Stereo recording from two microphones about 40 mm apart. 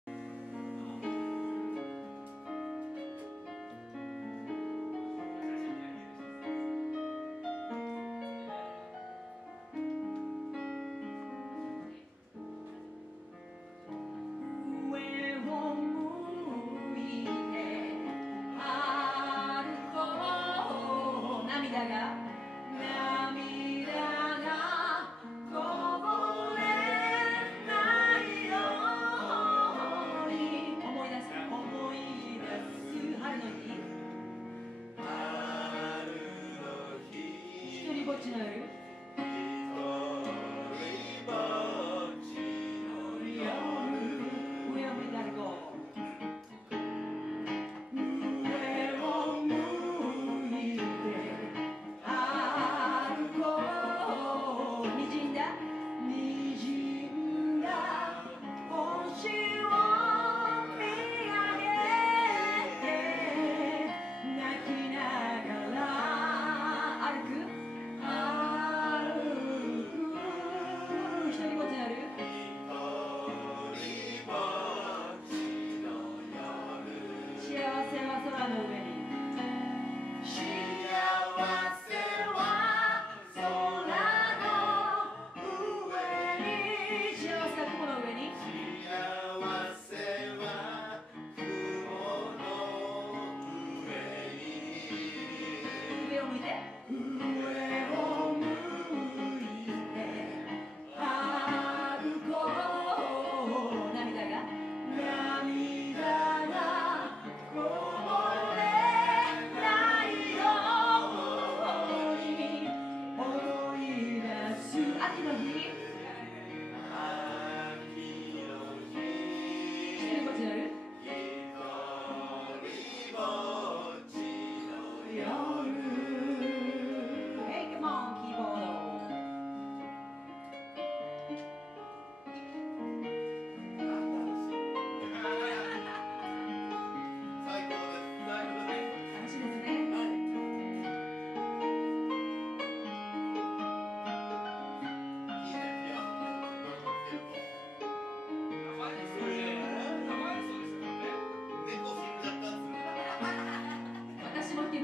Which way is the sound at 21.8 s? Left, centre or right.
Centre.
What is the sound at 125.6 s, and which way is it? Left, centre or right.
Music, centre.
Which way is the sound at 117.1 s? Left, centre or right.
Centre.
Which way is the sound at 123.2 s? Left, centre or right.
Centre.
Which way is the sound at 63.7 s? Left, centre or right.
Centre.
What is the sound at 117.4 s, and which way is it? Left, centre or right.
Music, centre.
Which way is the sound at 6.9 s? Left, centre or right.
Centre.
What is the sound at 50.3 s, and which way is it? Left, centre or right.
Music, centre.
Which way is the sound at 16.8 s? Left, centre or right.
Centre.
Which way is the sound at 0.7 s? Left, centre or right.
Centre.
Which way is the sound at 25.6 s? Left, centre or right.
Left.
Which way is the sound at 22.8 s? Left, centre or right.
Left.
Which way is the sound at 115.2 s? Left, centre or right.
Centre.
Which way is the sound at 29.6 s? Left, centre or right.
Centre.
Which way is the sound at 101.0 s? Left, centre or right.
Centre.